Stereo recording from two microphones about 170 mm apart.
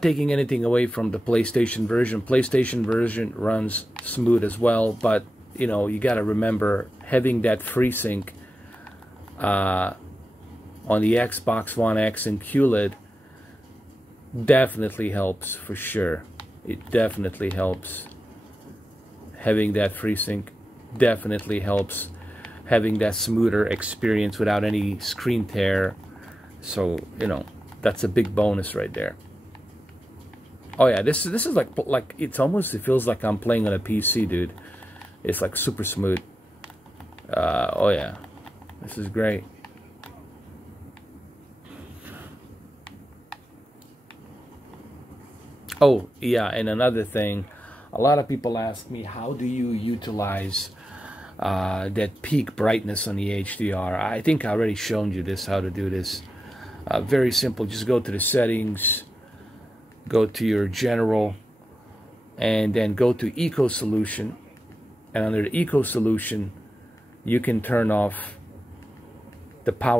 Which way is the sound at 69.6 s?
5° left (ahead or behind).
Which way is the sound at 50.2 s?
10° left (ahead or behind).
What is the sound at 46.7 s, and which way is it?
Speech, 10° left (ahead or behind).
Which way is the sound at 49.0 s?
45° left (ahead or behind).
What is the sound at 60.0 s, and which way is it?
Speech, centre (ahead or behind).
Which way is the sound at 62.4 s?
5° left (ahead or behind).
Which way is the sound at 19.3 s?
10° left (ahead or behind).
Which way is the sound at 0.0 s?
Centre (ahead or behind).